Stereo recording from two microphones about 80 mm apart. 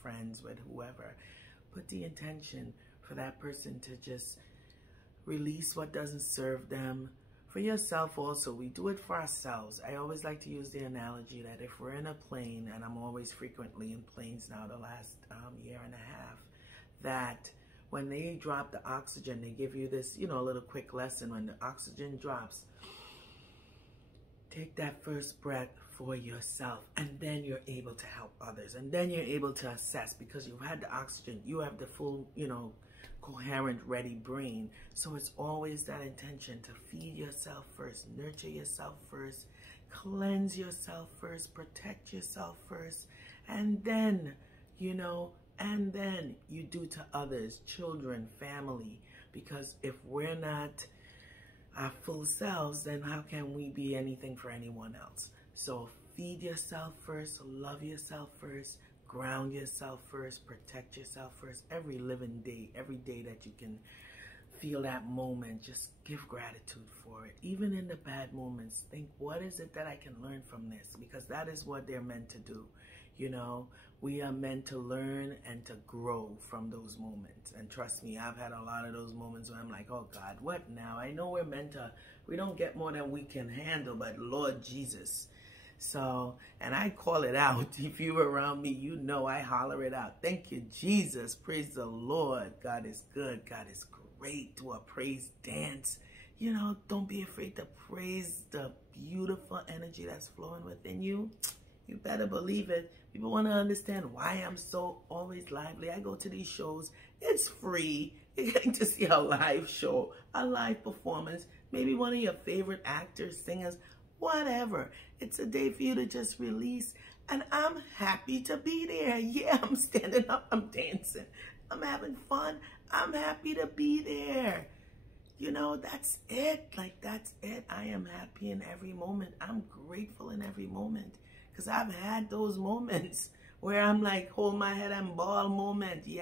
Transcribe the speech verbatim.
friends, with whoever. Put the intention for that person to just release what doesn't serve them. For yourself also, we do it for ourselves. I always like to use the analogy that if we're in a plane, and I'm always frequently in planes now the last um, year and a half, that when they drop the oxygen, they give you this, you know, a little quick lesson. When the oxygen drops, take that first breath for yourself, and then you're able to help others. And then you're able to assess, because you've had the oxygen, you have the full, you know, coherent, ready brain. So it's always that intention to feed yourself first, nurture yourself first, cleanse yourself first, protect yourself first, and then, you know, and then you do to others, children, family. Because if we're not our full selves, then how can we be anything for anyone else? So feed yourself first, love yourself first, ground yourself first, protect yourself first. Every living day, every day that you can feel that moment, just give gratitude for it. Even in the bad moments, think, what is it that I can learn from this? Because that is what they're meant to do. You know, we are meant to learn and to grow from those moments. And trust me, I've had a lot of those moments where I'm like, oh God, what now? I know we're meant to, we don't get more than we can handle, but Lord Jesus. So, and I call it out. If you were around me, you know I holler it out. Thank you, Jesus. Praise the Lord. God is good. God is great. Do a praise dance. You know, don't be afraid to praise the beautiful energy that's flowing within you. You better believe it. People want to understand why I'm so always lively. I go to these shows. It's free. You're getting to see a live show, a live performance, maybe one of your favorite actors, singers, whatever. It's a day for you to just release. And I'm happy to be there. Yeah, I'm standing up. I'm dancing. I'm having fun. I'm happy to be there. You know, that's it. Like, that's it. I am happy in every moment. I'm grateful in every moment. Because I've had those moments where I'm like, hold my head and bawl moment. Yeah.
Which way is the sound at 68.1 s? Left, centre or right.
Right.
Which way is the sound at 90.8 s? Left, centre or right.
Right.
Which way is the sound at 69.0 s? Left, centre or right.
Right.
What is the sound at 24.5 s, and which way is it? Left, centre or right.
Speech, right.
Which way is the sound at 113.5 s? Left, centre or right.
Right.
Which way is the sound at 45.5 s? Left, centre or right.
Right.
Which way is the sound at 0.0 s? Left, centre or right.
Right.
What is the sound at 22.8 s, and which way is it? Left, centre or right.
Gasp, right.